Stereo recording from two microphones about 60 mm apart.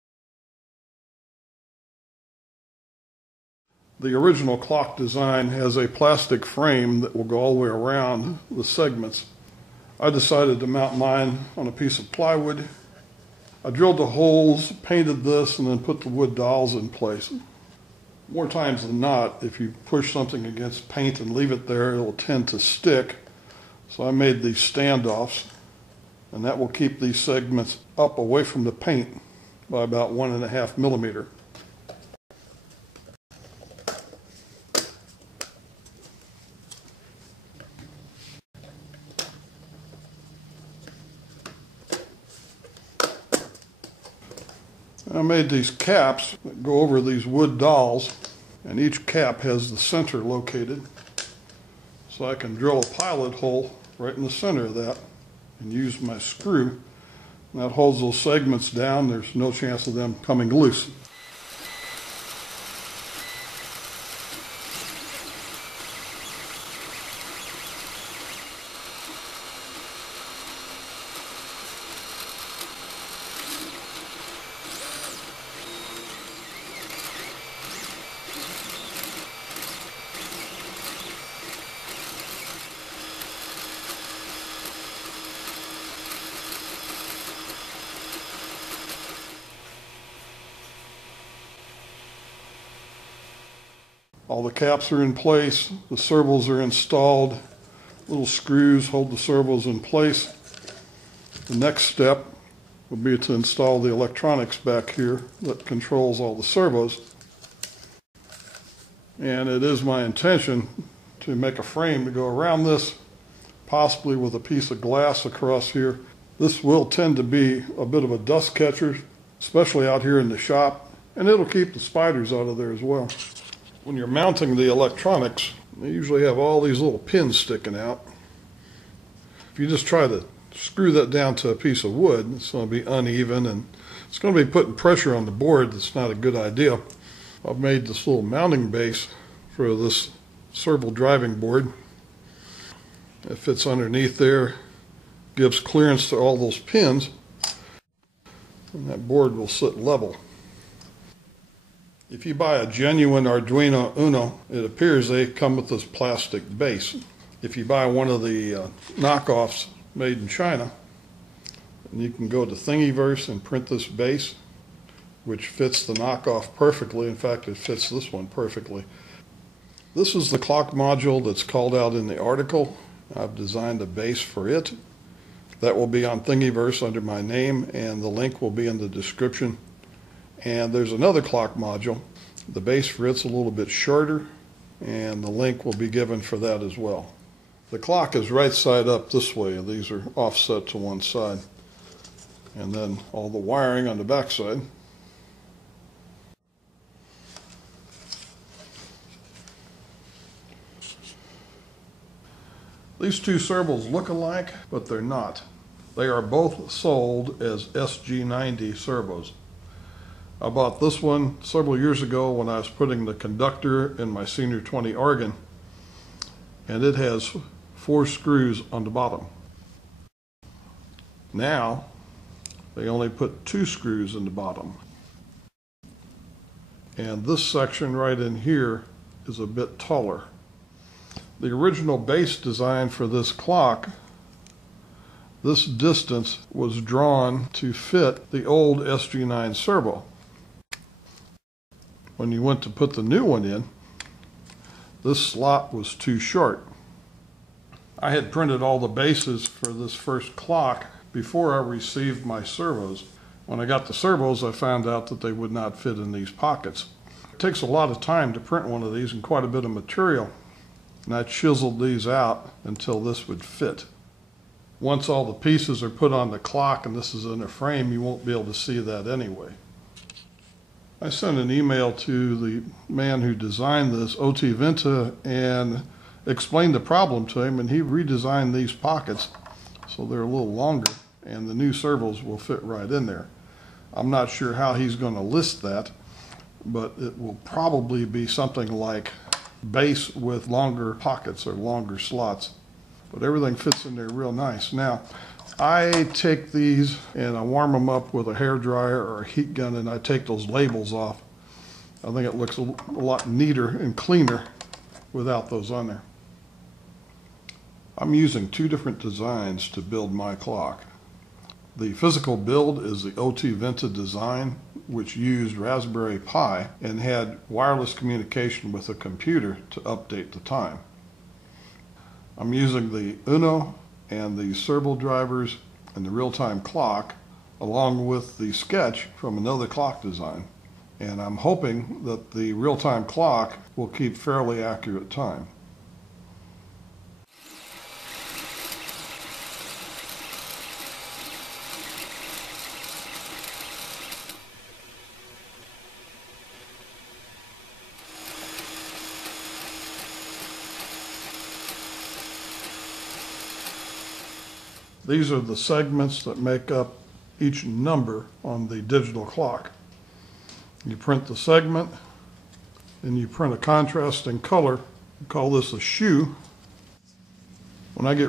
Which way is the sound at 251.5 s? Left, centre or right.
Centre.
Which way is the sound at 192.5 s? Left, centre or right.
Centre.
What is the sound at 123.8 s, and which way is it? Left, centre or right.
Speech, centre.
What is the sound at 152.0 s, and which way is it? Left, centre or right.
Speech, right.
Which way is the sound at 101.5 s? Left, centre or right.
Left.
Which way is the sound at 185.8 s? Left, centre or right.
Right.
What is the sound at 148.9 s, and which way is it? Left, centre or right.
Speech, centre.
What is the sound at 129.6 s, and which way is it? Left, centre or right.
A man's voice, right.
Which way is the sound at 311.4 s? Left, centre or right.
Left.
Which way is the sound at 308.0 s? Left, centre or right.
Left.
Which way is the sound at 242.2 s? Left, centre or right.
Left.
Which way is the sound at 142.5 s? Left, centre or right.
Centre.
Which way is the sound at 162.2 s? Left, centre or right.
Centre.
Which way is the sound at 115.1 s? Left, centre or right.
Left.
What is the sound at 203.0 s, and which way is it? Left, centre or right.
Speech, centre.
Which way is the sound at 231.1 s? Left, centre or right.
Centre.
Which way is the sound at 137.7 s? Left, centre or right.
Centre.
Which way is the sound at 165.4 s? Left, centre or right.
Centre.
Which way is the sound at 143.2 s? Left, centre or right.
Right.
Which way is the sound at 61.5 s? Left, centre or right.
Centre.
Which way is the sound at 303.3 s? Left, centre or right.
Left.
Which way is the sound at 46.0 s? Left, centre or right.
Left.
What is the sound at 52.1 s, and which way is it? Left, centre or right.
Speech, left.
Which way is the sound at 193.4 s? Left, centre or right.
Left.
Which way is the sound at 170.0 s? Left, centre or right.
Right.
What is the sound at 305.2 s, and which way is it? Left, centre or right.
Speech, centre.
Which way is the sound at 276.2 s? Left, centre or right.
Centre.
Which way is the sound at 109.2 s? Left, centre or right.
Left.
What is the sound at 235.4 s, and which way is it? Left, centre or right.
Speech, left.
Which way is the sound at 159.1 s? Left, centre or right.
Right.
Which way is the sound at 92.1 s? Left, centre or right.
Centre.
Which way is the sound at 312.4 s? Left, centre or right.
Centre.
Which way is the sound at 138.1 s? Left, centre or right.
Centre.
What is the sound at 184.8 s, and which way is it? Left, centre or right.
Speech, right.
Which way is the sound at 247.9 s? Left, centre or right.
Centre.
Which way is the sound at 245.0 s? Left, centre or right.
Centre.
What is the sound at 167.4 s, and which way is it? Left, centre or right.
Speech, centre.